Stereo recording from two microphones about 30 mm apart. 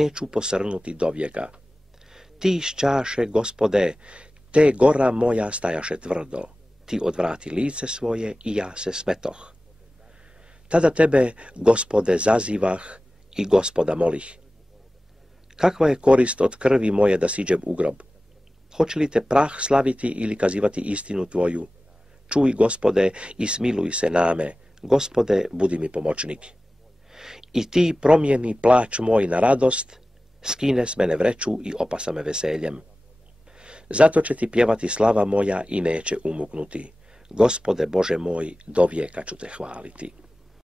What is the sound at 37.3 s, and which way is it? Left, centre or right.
Speech, right.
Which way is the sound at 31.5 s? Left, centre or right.
Right.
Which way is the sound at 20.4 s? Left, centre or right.
Right.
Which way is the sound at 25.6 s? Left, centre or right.
Right.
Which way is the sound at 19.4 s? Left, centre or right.
Right.